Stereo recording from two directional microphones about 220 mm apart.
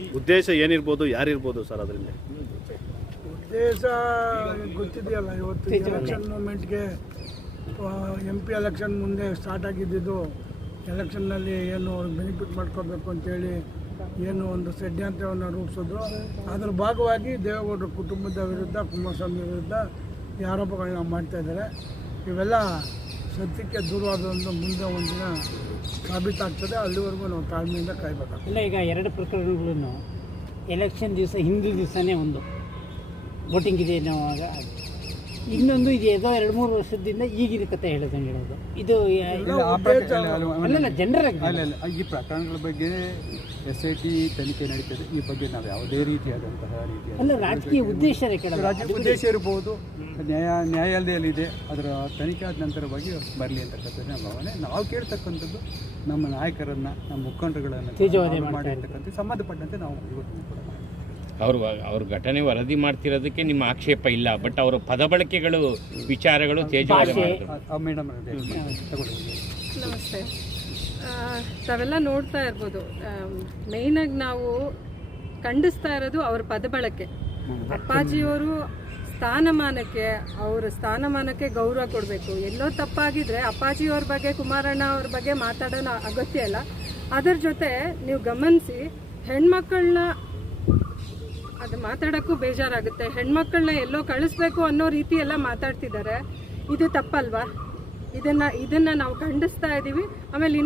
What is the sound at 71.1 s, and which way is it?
Speech, 5° right (ahead or behind).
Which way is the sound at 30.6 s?
30° left (ahead or behind).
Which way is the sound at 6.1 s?
Centre (ahead or behind).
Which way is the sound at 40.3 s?
15° left (ahead or behind).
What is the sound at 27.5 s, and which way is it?
Speech, centre (ahead or behind).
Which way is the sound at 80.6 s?
10° right (ahead or behind).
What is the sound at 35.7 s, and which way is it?
Speech, 30° left (ahead or behind).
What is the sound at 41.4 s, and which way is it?
A man's voice, 15° left (ahead or behind).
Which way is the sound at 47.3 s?
30° left (ahead or behind).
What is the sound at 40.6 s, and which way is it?
Speech, 30° left (ahead or behind).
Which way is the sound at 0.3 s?
Centre (ahead or behind).